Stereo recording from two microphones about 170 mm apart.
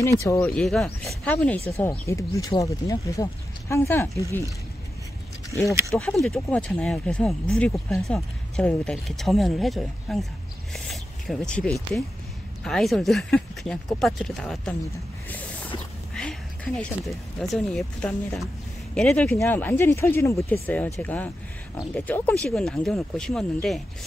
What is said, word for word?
얘는 저 얘가 화분에 있어서 얘도 물 좋아하거든요. 그래서 항상 여기 얘가 또 화분도 조그맣잖아요. 그래서 물이 고파서 제가 여기다 이렇게 점연을 해줘요. 항상. 그리고 집에 있대 아이솔도 그냥 꽃밭으로 나왔답니다. 아유, 카네이션들 여전히 예쁘답니다. 얘네들 그냥 완전히 털지는 못했어요. 제가 어, 근데 조금씩은 남겨놓고 심었는데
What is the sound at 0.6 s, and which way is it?
Speech, centre (ahead or behind).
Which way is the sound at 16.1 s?
5° left (ahead or behind).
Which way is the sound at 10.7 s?
Centre (ahead or behind).